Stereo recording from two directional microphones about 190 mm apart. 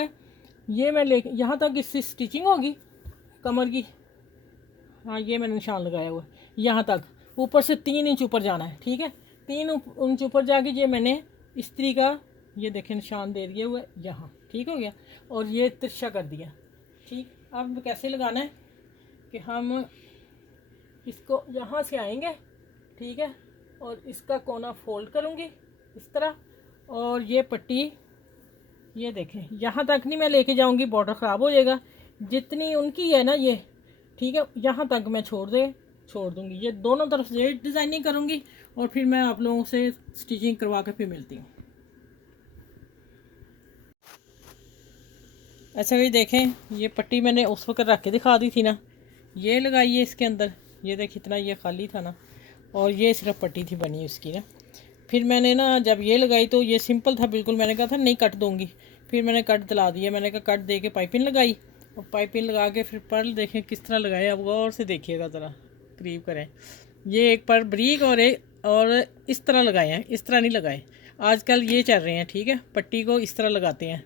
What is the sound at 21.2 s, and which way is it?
Speech, 15° left (ahead or behind).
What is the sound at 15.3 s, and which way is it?
A woman's voice, 20° left (ahead or behind).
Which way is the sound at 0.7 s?
15° left (ahead or behind).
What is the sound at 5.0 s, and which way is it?
Speech, 25° left (ahead or behind).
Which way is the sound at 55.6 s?
35° left (ahead or behind).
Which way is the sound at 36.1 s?
5° left (ahead or behind).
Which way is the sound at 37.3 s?
40° left (ahead or behind).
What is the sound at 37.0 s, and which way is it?
A woman's voice, 25° left (ahead or behind).